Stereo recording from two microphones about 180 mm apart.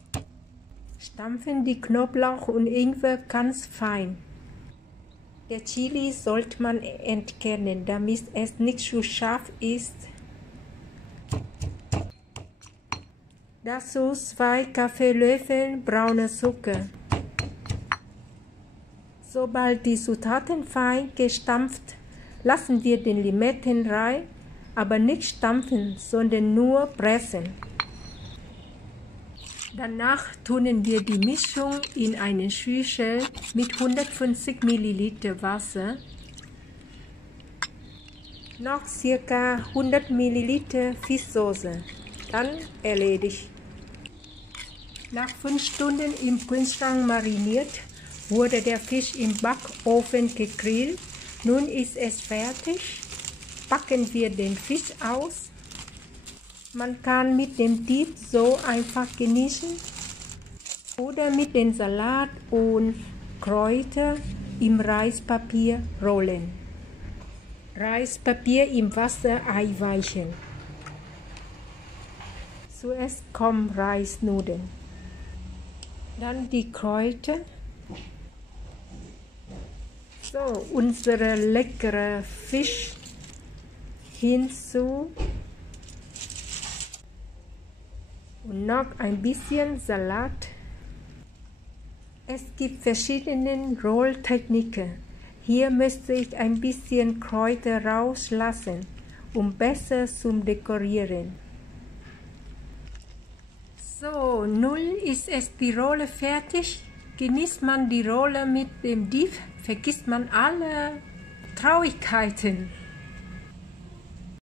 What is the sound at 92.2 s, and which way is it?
Speech, 15° left (ahead or behind).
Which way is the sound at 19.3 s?
15° left (ahead or behind).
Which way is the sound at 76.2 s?
25° left (ahead or behind).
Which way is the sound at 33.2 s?
30° left (ahead or behind).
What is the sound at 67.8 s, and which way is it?
A woman's voice, 35° left (ahead or behind).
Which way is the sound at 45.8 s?
15° left (ahead or behind).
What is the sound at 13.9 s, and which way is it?
A woman's voice, 15° left (ahead or behind).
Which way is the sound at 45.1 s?
25° left (ahead or behind).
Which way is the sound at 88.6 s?
15° left (ahead or behind).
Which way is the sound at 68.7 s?
35° left (ahead or behind).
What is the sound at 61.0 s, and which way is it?
A woman's voice, 25° left (ahead or behind).